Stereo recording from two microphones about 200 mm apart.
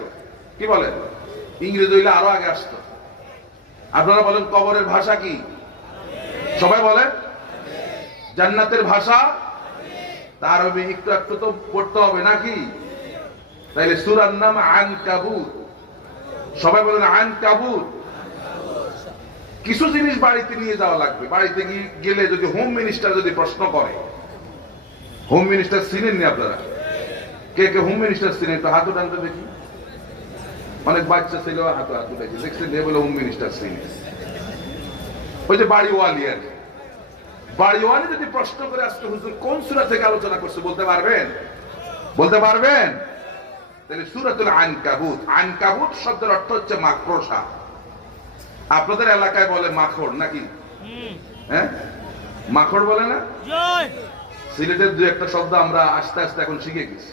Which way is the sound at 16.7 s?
50° right (ahead or behind).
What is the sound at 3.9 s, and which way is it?
A man's voice, 50° right (ahead or behind).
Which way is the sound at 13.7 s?
50° right (ahead or behind).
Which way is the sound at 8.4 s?
50° right (ahead or behind).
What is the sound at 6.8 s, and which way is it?
A man's voice, 50° right (ahead or behind).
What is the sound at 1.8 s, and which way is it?
A man's voice, 50° right (ahead or behind).